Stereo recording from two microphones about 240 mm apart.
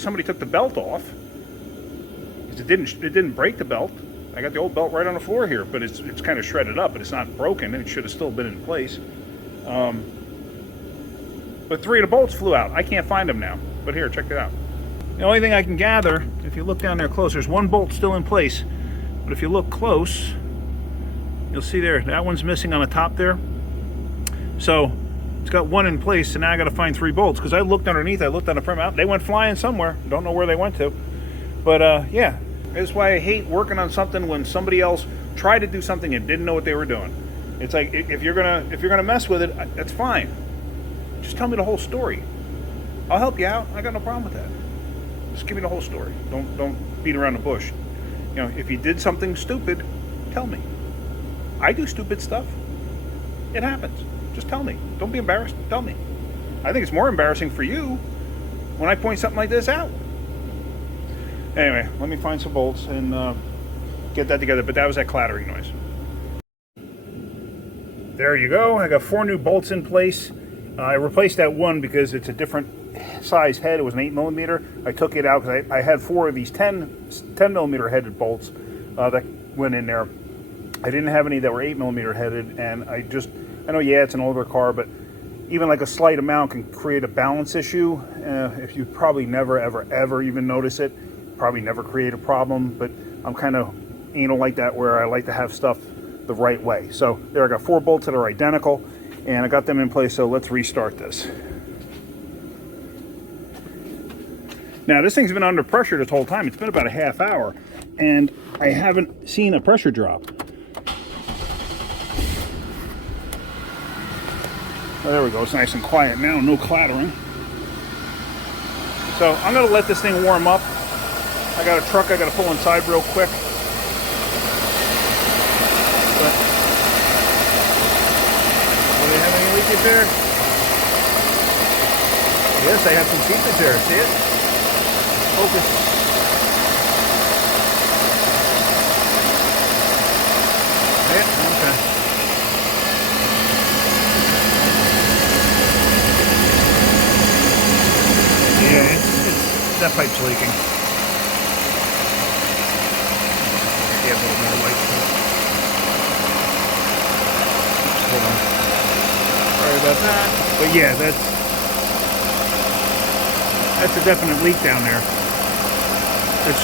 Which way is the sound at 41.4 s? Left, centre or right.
Centre.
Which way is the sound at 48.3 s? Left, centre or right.
Centre.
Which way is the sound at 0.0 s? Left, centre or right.
Centre.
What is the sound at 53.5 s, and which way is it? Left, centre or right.
Speech, centre.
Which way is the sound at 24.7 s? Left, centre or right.
Centre.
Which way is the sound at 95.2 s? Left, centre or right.
Centre.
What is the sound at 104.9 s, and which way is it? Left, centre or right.
Speech, centre.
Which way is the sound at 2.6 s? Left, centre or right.
Centre.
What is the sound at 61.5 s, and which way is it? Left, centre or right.
Speech, centre.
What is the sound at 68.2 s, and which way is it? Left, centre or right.
Speech, centre.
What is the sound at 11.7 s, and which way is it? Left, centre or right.
Speech, centre.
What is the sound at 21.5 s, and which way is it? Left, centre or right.
Speech, centre.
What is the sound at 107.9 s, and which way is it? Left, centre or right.
Speech, right.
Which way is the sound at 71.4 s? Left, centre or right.
Centre.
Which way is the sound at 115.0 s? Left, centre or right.
Centre.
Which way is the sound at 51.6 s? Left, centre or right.
Centre.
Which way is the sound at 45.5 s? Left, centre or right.
Centre.